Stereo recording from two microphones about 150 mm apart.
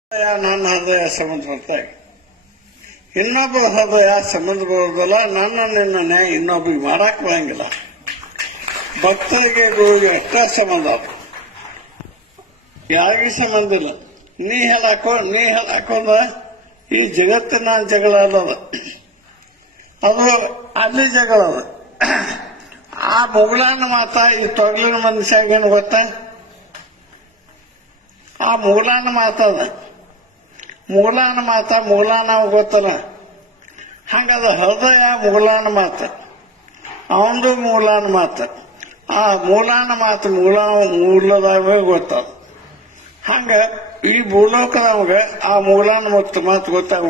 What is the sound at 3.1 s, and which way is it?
A man's voice, 65° right (ahead or behind).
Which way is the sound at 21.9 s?
Centre (ahead or behind).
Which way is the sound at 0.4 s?
70° right (ahead or behind).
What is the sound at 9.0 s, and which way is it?
A man's voice, 65° right (ahead or behind).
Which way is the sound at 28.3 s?
55° right (ahead or behind).